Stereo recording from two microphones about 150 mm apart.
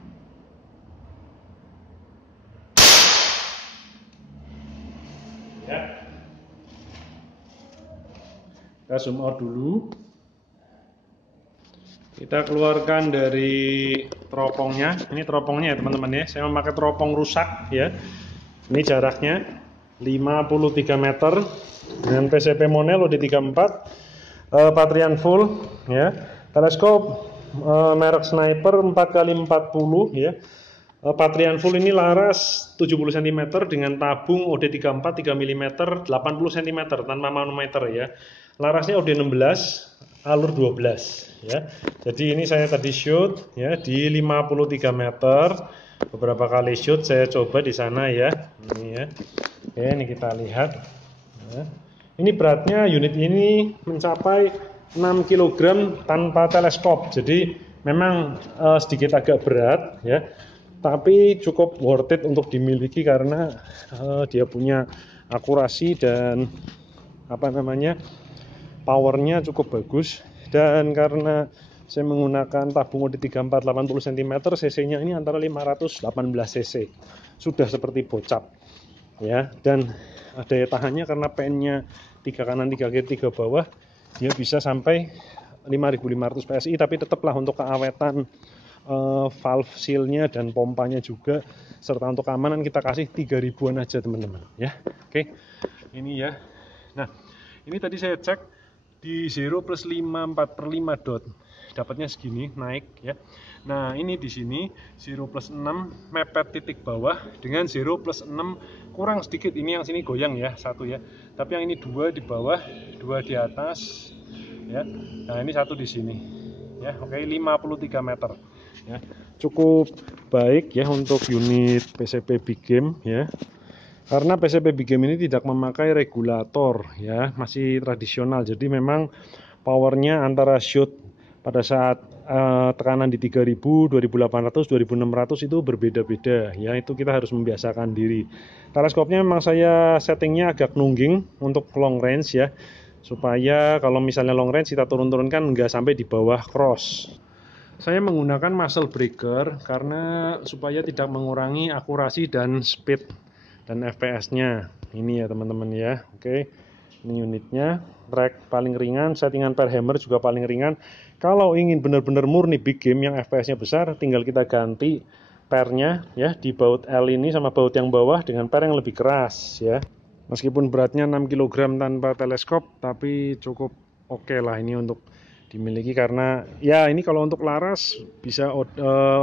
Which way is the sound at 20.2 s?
5° right (ahead or behind).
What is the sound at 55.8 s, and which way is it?
A man's voice, centre (ahead or behind).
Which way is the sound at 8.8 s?
25° right (ahead or behind).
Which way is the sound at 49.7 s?
15° left (ahead or behind).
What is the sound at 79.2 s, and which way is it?
Speech, centre (ahead or behind).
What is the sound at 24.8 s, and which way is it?
A man's voice, 20° right (ahead or behind).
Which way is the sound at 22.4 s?
5° right (ahead or behind).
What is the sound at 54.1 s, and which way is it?
A man's voice, 30° left (ahead or behind).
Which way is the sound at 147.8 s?
15° left (ahead or behind).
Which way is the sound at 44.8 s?
10° right (ahead or behind).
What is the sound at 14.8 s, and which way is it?
A man's voice, 10° right (ahead or behind).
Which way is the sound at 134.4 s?
10° right (ahead or behind).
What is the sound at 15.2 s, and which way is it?
Speech, 5° left (ahead or behind).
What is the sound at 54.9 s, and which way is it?
Speech, 20° left (ahead or behind).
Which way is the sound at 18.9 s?
20° right (ahead or behind).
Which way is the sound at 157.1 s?
25° right (ahead or behind).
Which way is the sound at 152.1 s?
15° left (ahead or behind).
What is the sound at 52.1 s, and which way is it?
Speech, 10° left (ahead or behind).